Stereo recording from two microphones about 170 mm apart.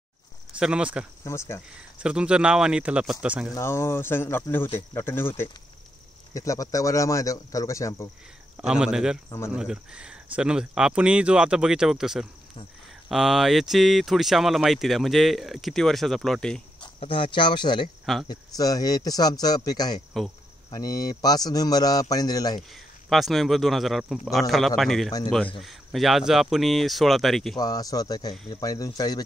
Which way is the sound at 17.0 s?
30° left (ahead or behind).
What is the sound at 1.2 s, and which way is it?
Speech, 15° left (ahead or behind).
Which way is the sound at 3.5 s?
15° left (ahead or behind).